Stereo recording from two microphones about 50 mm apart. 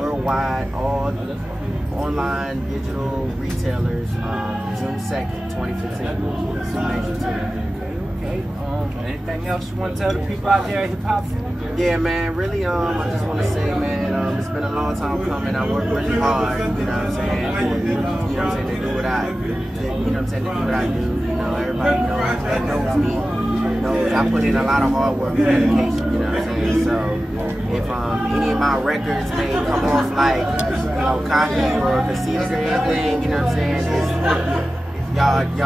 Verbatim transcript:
Worldwide, all online digital retailers, um, June second, twenty fifteen. Okay, um, anything else you want to tell the people out there at Hip Hop? Yeah, man, really, um, I just want to say, man, um, it's been a long time coming. I worked really hard, you know what I'm saying? You know what I'm saying? To do what I, you know what I'm saying? To do what I do, you know, everybody knows, that knows me, knows I put in a lot of hard work and dedication, you know what I'm saying? So, if um, any of my records may come off like, you know, cocky or conceited or anything, you know what I'm saying? It's, y'all, y'all.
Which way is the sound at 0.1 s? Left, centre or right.
Centre.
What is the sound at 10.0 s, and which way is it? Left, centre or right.
Speech, centre.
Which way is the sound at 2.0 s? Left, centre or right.
Centre.